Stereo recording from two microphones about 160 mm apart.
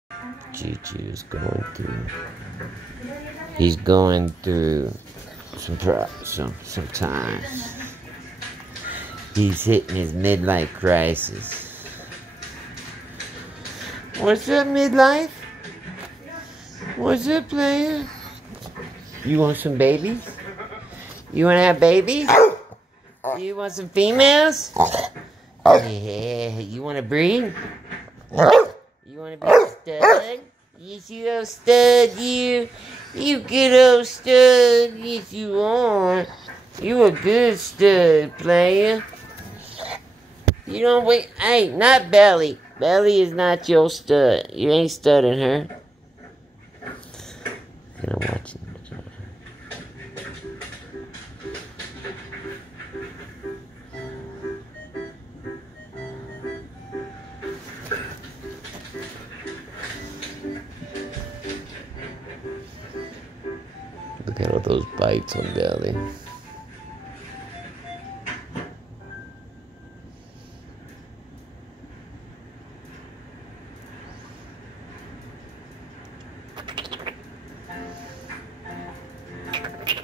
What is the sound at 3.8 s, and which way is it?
Speech, 25° right (ahead or behind).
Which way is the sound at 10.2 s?
10° right (ahead or behind).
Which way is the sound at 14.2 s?
Centre (ahead or behind).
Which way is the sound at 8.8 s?
10° right (ahead or behind).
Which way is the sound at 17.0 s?
5° right (ahead or behind).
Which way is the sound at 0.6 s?
20° right (ahead or behind).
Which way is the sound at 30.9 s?
Centre (ahead or behind).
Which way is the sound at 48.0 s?
5° left (ahead or behind).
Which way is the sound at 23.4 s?
5° right (ahead or behind).